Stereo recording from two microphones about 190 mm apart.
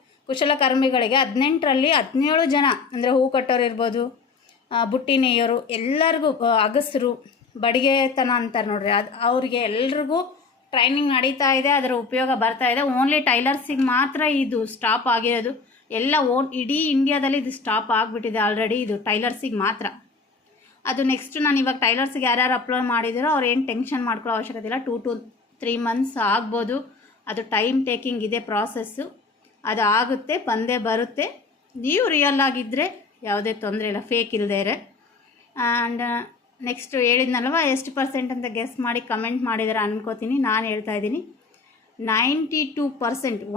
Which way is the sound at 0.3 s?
25° left (ahead or behind).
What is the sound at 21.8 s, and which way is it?
A woman's voice, 10° left (ahead or behind).